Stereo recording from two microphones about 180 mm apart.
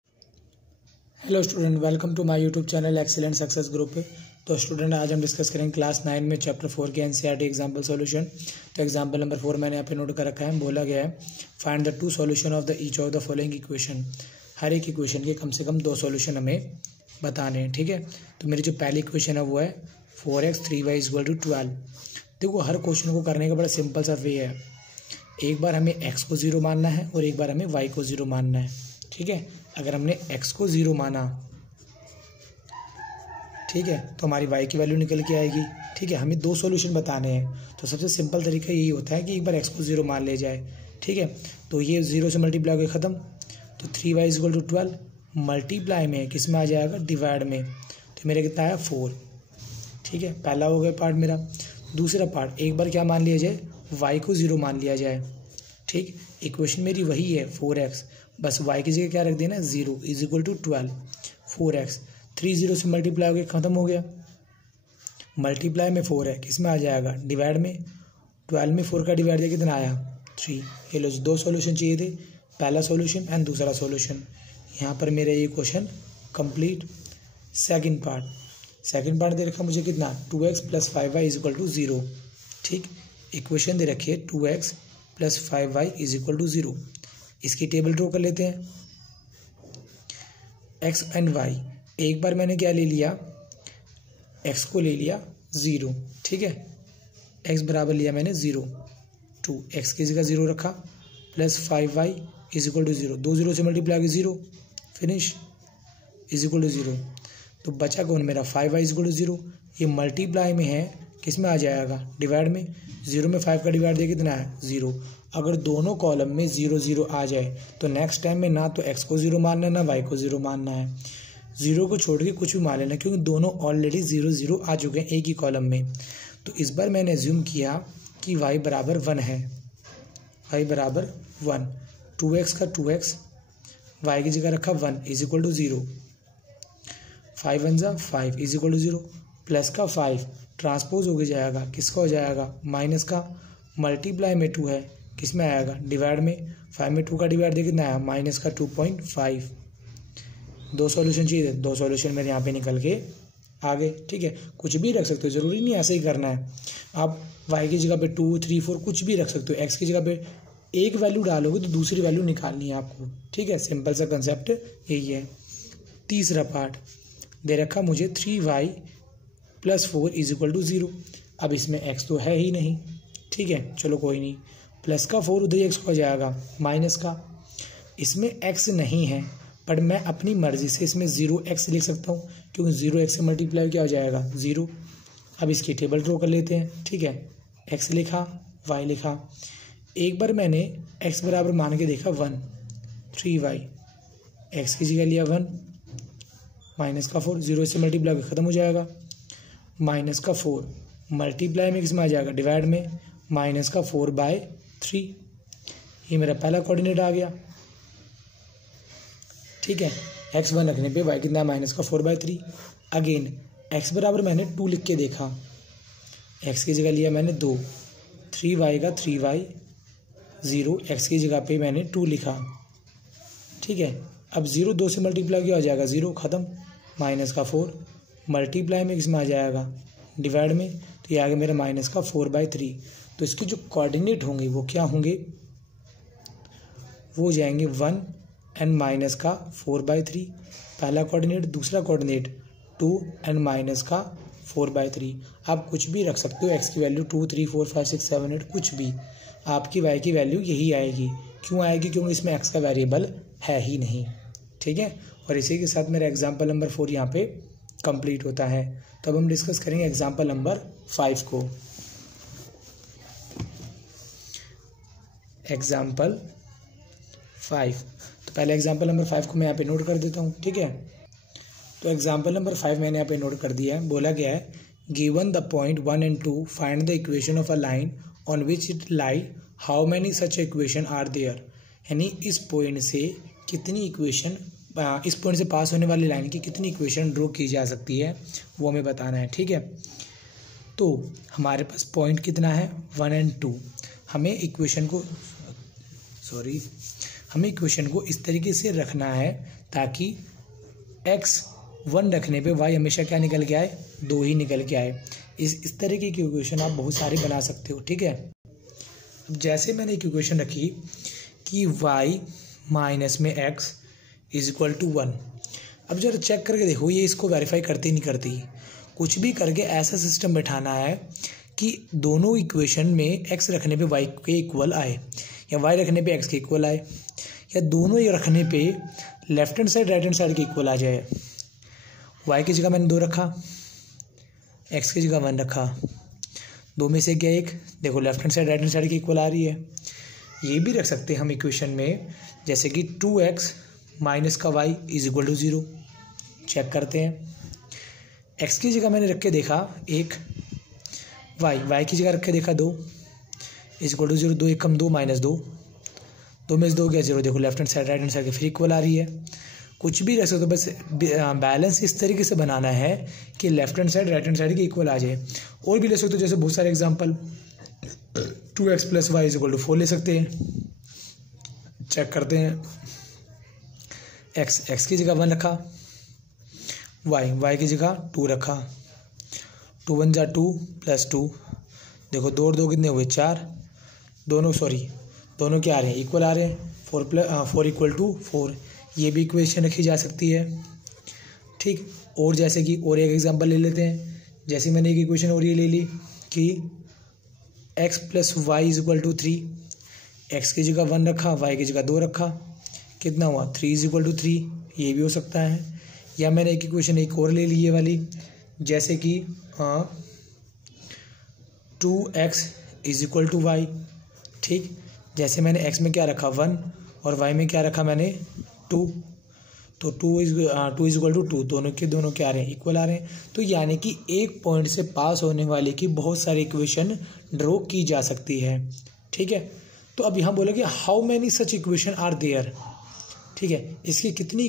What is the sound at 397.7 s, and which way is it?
A man's voice, 55° left (ahead or behind).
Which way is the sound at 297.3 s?
65° left (ahead or behind).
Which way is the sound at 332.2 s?
60° left (ahead or behind).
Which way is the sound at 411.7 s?
60° left (ahead or behind).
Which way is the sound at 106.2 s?
55° left (ahead or behind).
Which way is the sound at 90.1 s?
55° left (ahead or behind).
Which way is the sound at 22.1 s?
50° left (ahead or behind).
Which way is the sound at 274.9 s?
50° left (ahead or behind).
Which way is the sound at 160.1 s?
40° left (ahead or behind).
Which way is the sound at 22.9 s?
50° left (ahead or behind).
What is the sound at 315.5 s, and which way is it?
A man's voice, 45° left (ahead or behind).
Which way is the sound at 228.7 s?
40° left (ahead or behind).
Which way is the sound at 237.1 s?
45° left (ahead or behind).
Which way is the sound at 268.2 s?
60° left (ahead or behind).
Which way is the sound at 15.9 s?
50° left (ahead or behind).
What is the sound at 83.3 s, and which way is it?
A man's voice, 60° left (ahead or behind).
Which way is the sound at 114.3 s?
50° left (ahead or behind).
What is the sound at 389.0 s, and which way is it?
Speech, 55° left (ahead or behind).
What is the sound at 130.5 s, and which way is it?
A man's voice, 55° left (ahead or behind).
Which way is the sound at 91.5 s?
50° left (ahead or behind).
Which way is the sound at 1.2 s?
30° left (ahead or behind).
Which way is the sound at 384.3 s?
55° left (ahead or behind).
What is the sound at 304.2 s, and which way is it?
Speech, 50° left (ahead or behind).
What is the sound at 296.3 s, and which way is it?
Speech, 60° left (ahead or behind).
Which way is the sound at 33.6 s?
55° left (ahead or behind).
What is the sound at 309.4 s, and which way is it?
A man's voice, 65° left (ahead or behind).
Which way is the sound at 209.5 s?
40° left (ahead or behind).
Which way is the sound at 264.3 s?
70° left (ahead or behind).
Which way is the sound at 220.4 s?
40° left (ahead or behind).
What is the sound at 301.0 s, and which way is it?
Speech, 80° left.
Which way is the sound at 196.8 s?
40° left (ahead or behind).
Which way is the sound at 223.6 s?
40° left (ahead or behind).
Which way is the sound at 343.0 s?
70° left (ahead or behind).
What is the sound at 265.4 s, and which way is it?
Speech, 75° left (ahead or behind).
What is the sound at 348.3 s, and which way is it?
A man's voice, 60° left (ahead or behind).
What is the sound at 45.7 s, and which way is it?
Speech, 50° left (ahead or behind).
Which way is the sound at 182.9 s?
35° left (ahead or behind).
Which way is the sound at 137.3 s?
50° left (ahead or behind).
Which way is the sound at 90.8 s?
55° left (ahead or behind).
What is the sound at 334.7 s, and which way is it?
A man's voice, 65° left (ahead or behind).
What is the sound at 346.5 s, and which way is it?
Speech, 45° left (ahead or behind).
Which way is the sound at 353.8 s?
65° left (ahead or behind).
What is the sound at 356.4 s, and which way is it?
A man's voice, 65° left (ahead or behind).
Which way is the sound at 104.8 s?
55° left (ahead or behind).